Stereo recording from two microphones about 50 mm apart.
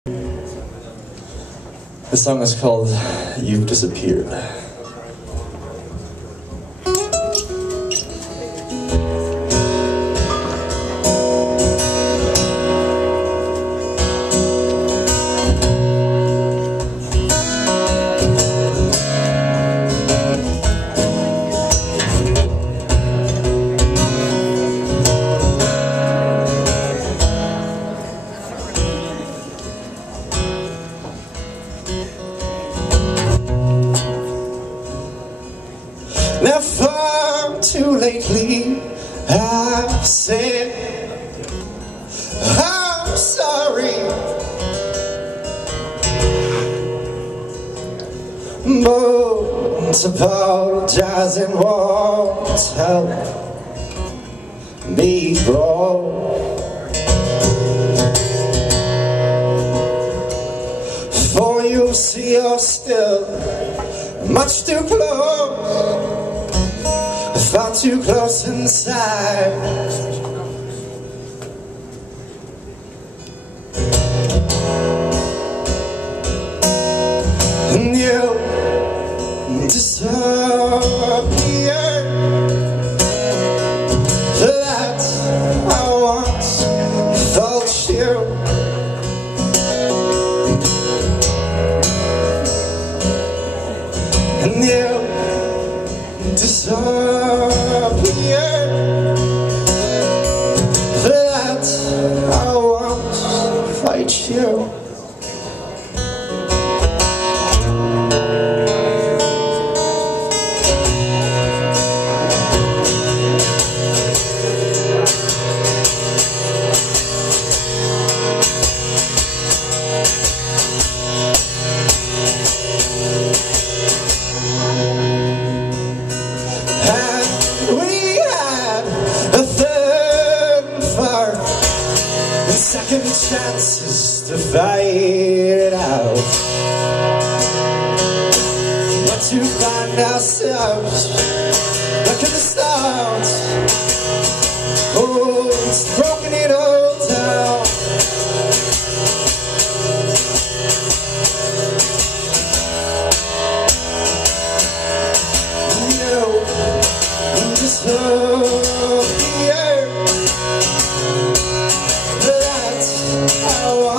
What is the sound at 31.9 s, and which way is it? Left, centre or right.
Music, right.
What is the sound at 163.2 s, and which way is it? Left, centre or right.
Music, right.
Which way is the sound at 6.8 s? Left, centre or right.
Right.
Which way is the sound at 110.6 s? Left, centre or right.
Right.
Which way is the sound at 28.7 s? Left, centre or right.
Right.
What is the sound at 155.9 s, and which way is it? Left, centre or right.
Music, right.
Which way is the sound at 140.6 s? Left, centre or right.
Right.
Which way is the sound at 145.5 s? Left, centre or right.
Right.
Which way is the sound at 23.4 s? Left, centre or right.
Right.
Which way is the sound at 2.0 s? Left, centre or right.
Right.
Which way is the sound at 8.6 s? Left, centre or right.
Right.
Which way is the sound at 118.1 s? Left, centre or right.
Right.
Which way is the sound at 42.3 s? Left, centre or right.
Right.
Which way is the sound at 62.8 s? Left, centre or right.
Right.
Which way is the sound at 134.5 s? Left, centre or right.
Right.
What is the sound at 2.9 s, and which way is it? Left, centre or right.
Speech, right.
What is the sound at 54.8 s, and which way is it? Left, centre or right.
Music, right.